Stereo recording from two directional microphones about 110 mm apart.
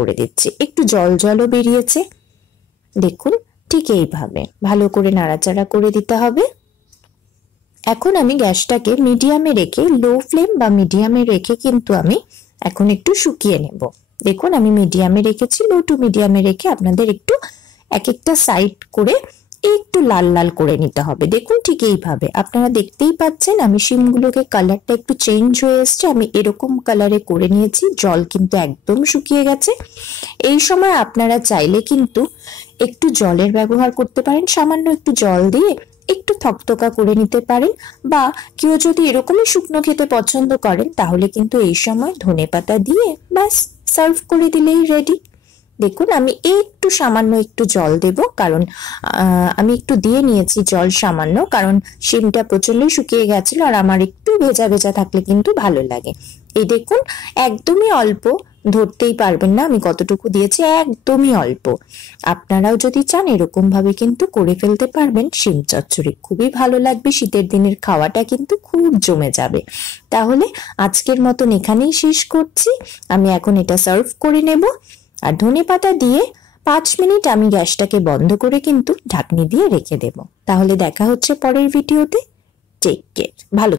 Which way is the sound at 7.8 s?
35° left (ahead or behind).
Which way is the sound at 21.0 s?
40° left (ahead or behind).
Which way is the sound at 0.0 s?
40° left (ahead or behind).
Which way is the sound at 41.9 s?
35° left (ahead or behind).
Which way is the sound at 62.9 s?
35° left (ahead or behind).